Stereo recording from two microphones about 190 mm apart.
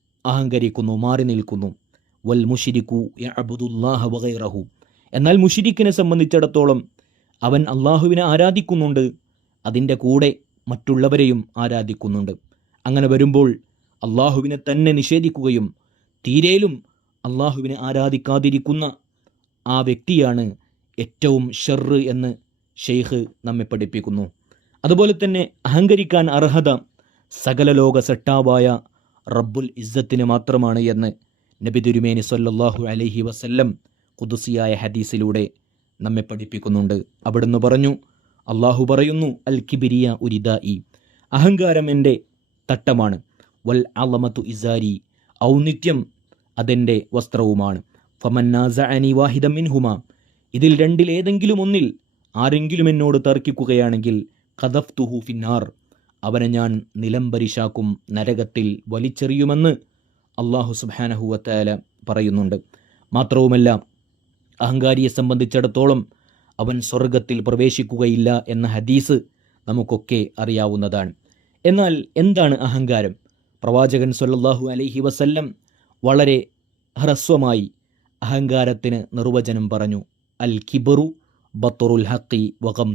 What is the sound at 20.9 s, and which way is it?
A man's voice, 40° right (ahead or behind).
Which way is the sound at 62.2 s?
45° right (ahead or behind).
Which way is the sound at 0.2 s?
40° right (ahead or behind).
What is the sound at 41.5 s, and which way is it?
Speech, 45° right (ahead or behind).